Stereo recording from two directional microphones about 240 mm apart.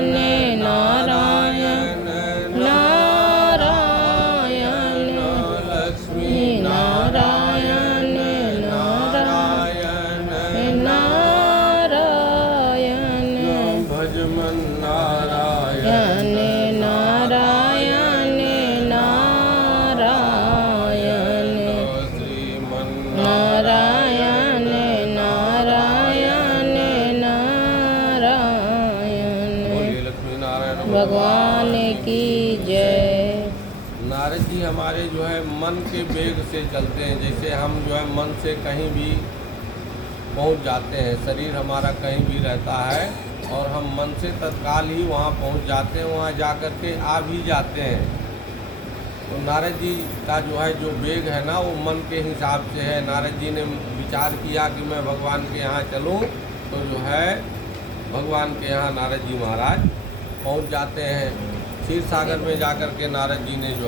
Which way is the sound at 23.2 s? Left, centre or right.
Right.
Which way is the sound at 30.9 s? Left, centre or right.
Right.